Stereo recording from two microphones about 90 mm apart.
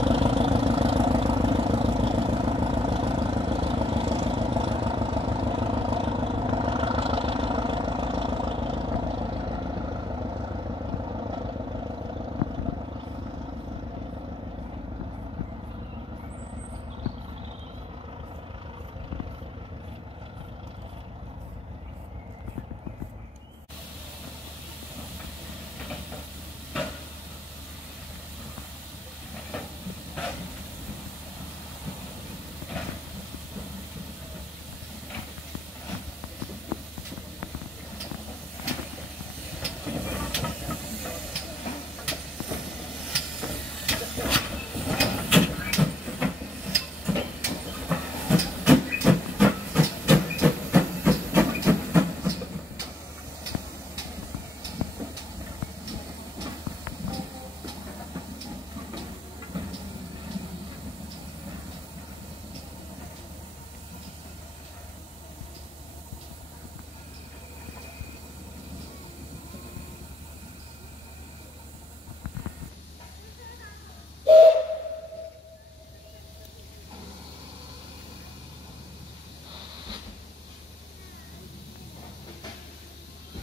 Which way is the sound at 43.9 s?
10° right (ahead or behind).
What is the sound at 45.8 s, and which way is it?
Train, 10° left (ahead or behind).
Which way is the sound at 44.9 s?
5° left (ahead or behind).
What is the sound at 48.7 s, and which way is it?
Hiss, 10° right (ahead or behind).